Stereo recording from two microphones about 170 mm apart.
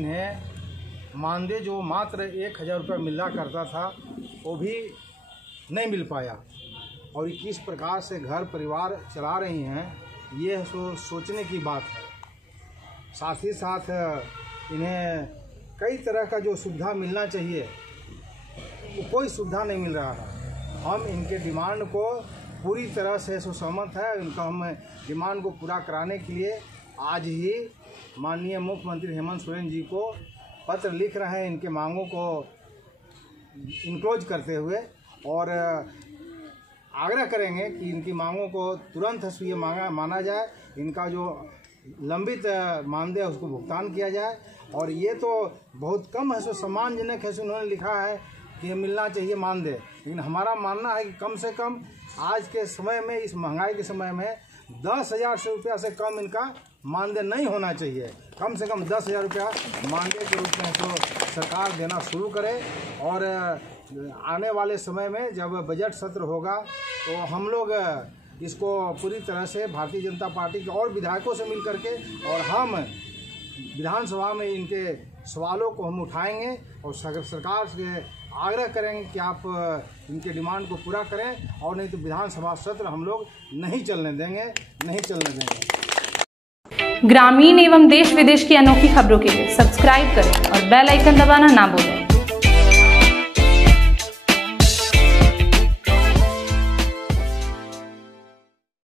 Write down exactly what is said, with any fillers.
मानदेय जो मात्र एक हज़ार रुपये मिला करता था वो भी नहीं मिल पाया और किस प्रकार से घर परिवार चला रही हैं ये सो सोचने की बात है। साथ ही साथ इन्हें कई तरह का जो सुविधा मिलना चाहिए वो कोई सुविधा नहीं मिल रहा है। हम इनके डिमांड को पूरी तरह से सहमत है। इनका हम डिमांड को पूरा कराने के लिए आज ही माननीय मुख्यमंत्री हेमंत सोरेन जी को पत्र लिख रहे हैं, इनके मांगों को इनक्लोज करते हुए, और आग्रह करेंगे कि इनकी मांगों को तुरंत स्वीय मांगा माना जाए, इनका जो लंबित मानदेय उसको भुगतान किया जाए। और ये तो बहुत कम है, सो सम्मानजनक है, सो उन्होंने लिखा है कि मिलना चाहिए मानदेय, लेकिन हमारा मानना है कि कम से कम आज के समय में, इस महंगाई के समय में दस हज़ार से रुपया से कम इनका मानदेय नहीं होना चाहिए। कम से कम दस हज़ार रुपया मानदेय के रूप में तो सरकार देना शुरू करे। और आने वाले समय में जब बजट सत्र होगा तो हम लोग इसको पूरी तरह से भारतीय जनता पार्टी के और विधायकों से मिल करके और हम विधानसभा में इनके सवालों को हम उठाएंगे और सरकार से आग्रह करेंगे कि आप इनके डिमांड को पूरा करें, और नहीं तो विधानसभा सत्र हम लोग नहीं चलने देंगे नहीं चलने देंगे। ग्रामीण एवं देश विदेश की अनोखी खबरों के लिए सब्सक्राइब करें और बेल आइकन दबाना ना भूलें।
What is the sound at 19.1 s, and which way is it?
Speech, 20° right (ahead or behind).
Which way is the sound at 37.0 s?
20° right (ahead or behind).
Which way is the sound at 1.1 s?
15° right (ahead or behind).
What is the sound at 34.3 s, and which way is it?
Speech, 20° right (ahead or behind).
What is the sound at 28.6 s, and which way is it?
Speech, 45° right (ahead or behind).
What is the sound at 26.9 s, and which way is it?
Speech, 15° right (ahead or behind).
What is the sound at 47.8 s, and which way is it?
Speech, 20° right (ahead or behind).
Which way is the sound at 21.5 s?
15° right (ahead or behind).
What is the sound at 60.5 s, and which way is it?
Speech, 50° right (ahead or behind).